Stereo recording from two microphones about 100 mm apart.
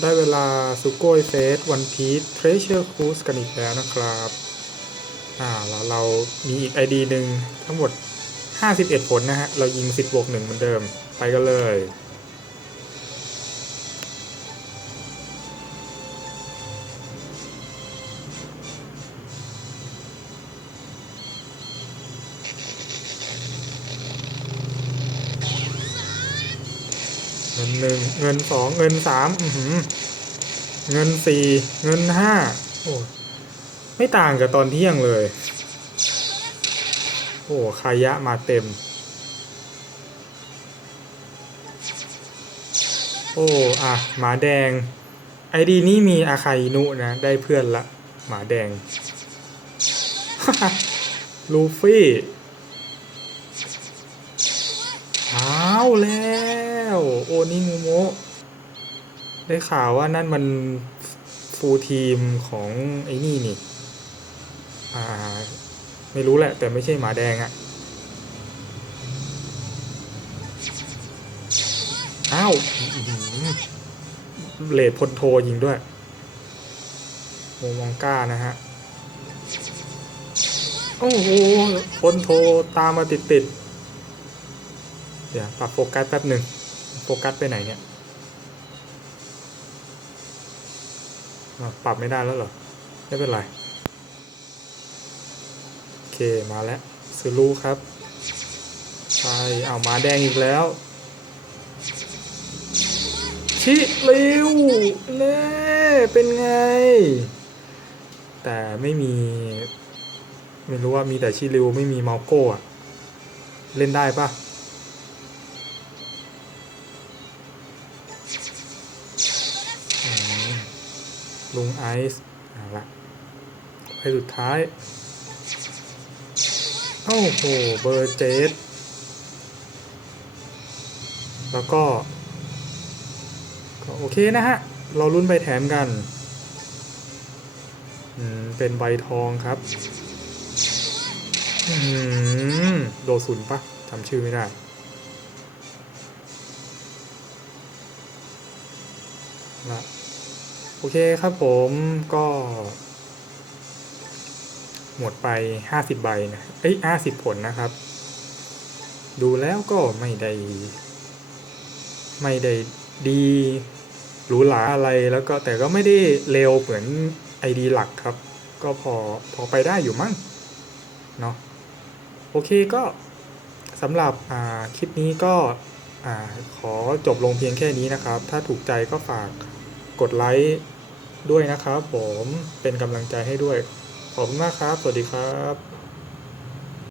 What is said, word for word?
ได้เวลาซุโกยเฟสวันพีซเทรเชอร์คูสกันอีกแล้วนะครับอ่าแล้วเรามีอีก ไอ ดี หนึ่งทั้งหมดห้าสิบเอ็ดผลนะฮะเรายิงสิบบวกหนึ่งเหมือนเดิมไปกันเลยเงินหนึ่งเงินสองเงินสามเงินสี่เงินห้าโอ้ไม่ต่างกับตอนเที่ยงเลยโอ้คายะมาเต็มโอ้อะหมาแดงไอดีนี้มีอาคาอินุนะได้เพื่อนละหมาแดง ลูฟี่อ้าวแล้วโอนิมูโมะได้ข่าวว่านั่นมันฟูลทีมของไอ้นี่นี่อ่าไม่รู้แหละแต่ไม่ใช่หมาแดงอ่ะอ้าวเลดพลโทยิงด้วยโมมองก้านะฮะโอ้โหพลโทตามมาติดติดเดี๋ยวปรับโฟกัสแป๊บหนึ่งโฟกัสไปไหนเนี่ยปรับไม่ได้แล้วเหรอไม่เป็นไรโอเคมาแล้วซูรุครับไปเอาหมาแดงอีกแล้วชิริวเน่เป็นไงแต่ไม่มีไม่รู้ว่ามีแต่ชิริวไม่มีเมาโก้อะเล่นได้ปะลุงไอซ์เอาละไปสุดท้ายโอ้โหเบอร์เจสแล้วก็ก็โอเคนะฮะเราลุ้นไปแถมกันอืมเป็นใบทองครับอืมโดซุนปะจำชื่อไม่ได้ละโอเคครับผมก็หมดไปห้าสิบใบนะเอ้ยห้าสิบผลนะครับดูแล้วก็ไม่ได้ไม่ได้ดีหรูหราอะไรแล้วก็แต่ก็ไม่ได้เร็วเหมือน ไอ ดี หลักครับก็พอพอไปได้อยู่มั้งเนาะโอเคก็สำหรับอ่าคลิปนี้ก็อ่าขอจบลงเพียงแค่นี้นะครับถ้าถูกใจก็ฝากกดไลค์ด้วยนะครับผมเป็นกำลังใจให้ด้วยขอบคุณมากครับสวัสดีครับ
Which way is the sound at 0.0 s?
45° right (ahead or behind).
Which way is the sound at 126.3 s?
45° right (ahead or behind).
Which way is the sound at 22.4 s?
45° right (ahead or behind).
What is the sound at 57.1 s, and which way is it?
Speech, 45° right (ahead or behind).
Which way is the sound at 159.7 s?
10° right (ahead or behind).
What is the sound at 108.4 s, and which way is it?
Speech, 15° right (ahead or behind).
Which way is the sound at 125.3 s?
45° right (ahead or behind).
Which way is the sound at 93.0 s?
40° right (ahead or behind).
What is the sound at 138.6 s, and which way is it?
Speech, 10° right (ahead or behind).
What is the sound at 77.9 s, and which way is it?
Speech, 15° right (ahead or behind).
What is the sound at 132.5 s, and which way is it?
Vehicle, 40° right (ahead or behind).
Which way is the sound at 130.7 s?
45° right (ahead or behind).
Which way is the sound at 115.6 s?
40° right (ahead or behind).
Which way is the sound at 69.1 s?
45° right (ahead or behind).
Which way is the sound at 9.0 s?
45° right (ahead or behind).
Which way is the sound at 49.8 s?
45° right (ahead or behind).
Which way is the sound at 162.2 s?
5° right (ahead or behind).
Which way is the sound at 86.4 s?
45° right (ahead or behind).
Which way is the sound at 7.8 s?
45° right (ahead or behind).